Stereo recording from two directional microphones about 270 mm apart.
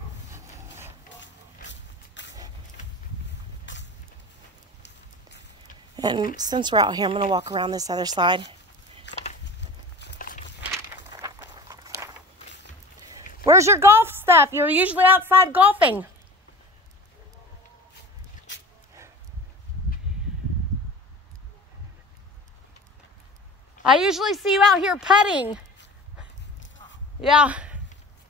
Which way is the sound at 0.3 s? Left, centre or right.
Centre.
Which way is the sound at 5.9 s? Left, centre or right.
Centre.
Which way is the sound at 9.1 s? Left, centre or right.
Left.